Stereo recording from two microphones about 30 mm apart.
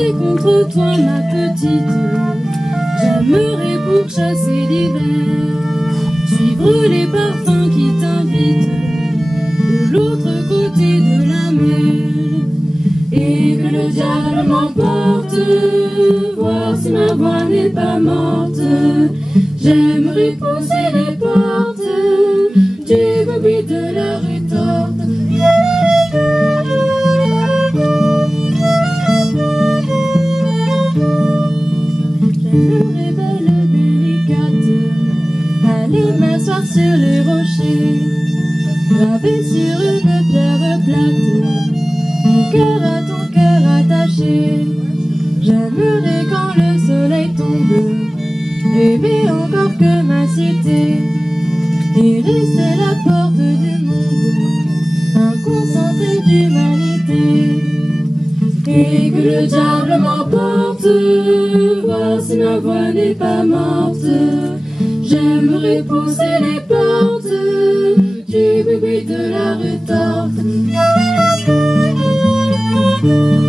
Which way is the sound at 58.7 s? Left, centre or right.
Centre.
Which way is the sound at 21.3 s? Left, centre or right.
Centre.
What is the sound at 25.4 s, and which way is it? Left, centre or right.
Music, centre.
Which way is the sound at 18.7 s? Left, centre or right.
Centre.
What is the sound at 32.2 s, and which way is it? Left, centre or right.
Music, centre.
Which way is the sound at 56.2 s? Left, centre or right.
Centre.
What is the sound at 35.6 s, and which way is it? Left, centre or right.
Music, centre.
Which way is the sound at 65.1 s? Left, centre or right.
Centre.